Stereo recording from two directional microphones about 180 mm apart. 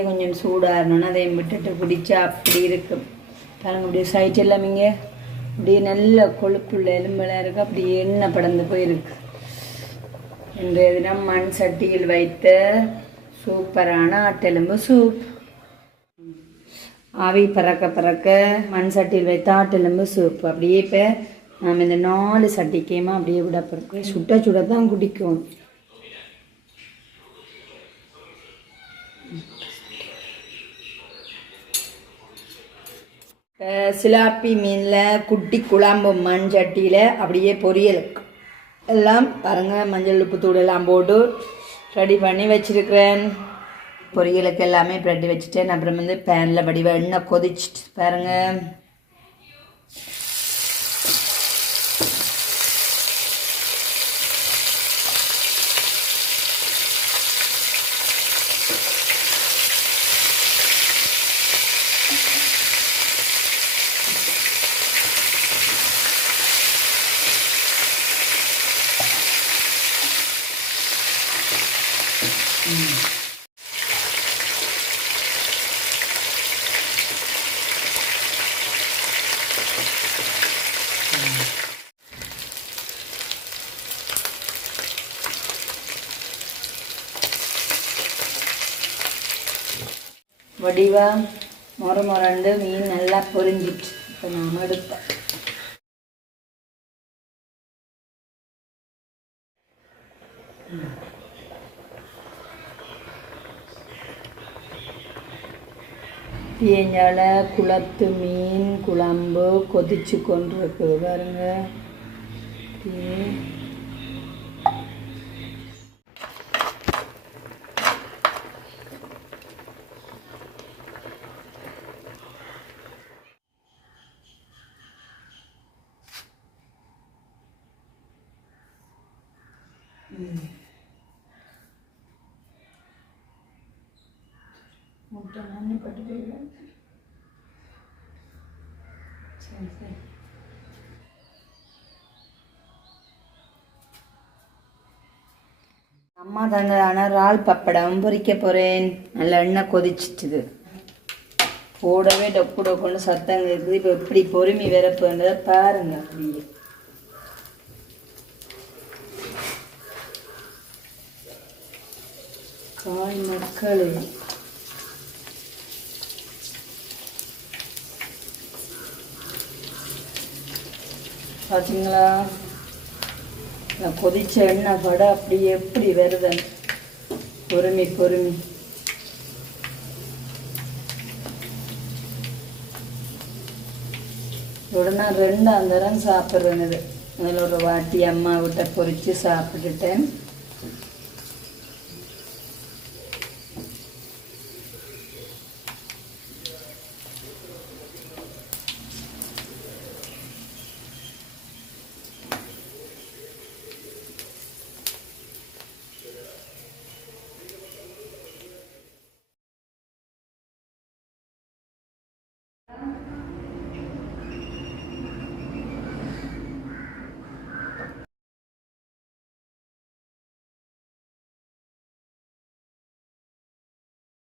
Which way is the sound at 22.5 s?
30° right (ahead or behind).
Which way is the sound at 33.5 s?
30° right (ahead or behind).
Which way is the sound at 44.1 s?
25° left (ahead or behind).